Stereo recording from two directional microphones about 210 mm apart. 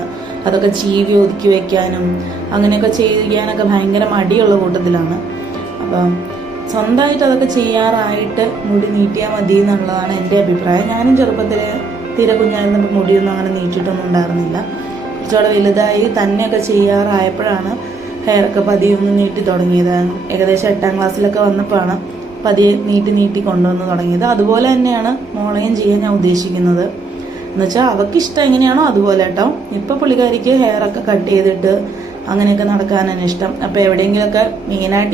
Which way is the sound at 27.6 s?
20° right (ahead or behind).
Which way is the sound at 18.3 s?
15° right (ahead or behind).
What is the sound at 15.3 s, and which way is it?
A woman's voice, 15° right (ahead or behind).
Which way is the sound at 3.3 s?
20° right (ahead or behind).